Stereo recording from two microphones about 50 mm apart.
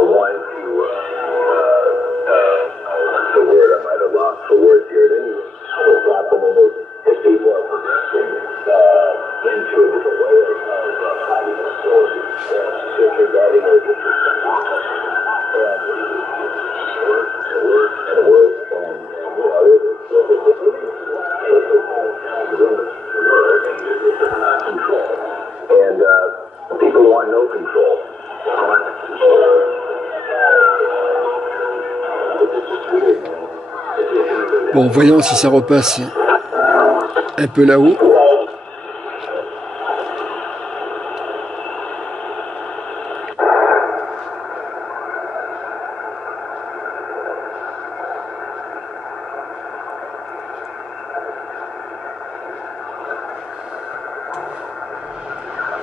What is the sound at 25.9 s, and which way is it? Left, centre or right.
Radio, centre.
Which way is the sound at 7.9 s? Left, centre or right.
Centre.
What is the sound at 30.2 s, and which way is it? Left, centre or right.
Siren, centre.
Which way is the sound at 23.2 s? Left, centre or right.
Centre.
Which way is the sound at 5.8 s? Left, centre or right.
Centre.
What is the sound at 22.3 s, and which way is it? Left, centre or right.
Radio, centre.